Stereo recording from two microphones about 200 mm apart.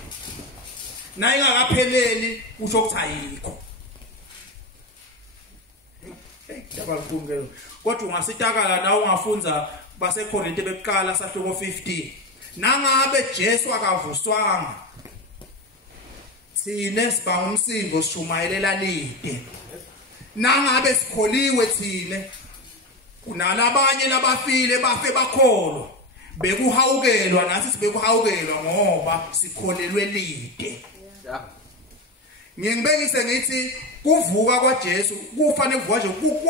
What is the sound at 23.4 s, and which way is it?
A man's voice, 55° left (ahead or behind).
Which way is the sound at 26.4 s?
55° left (ahead or behind).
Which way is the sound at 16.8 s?
55° left (ahead or behind).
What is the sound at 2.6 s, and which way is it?
A man's voice, 55° left (ahead or behind).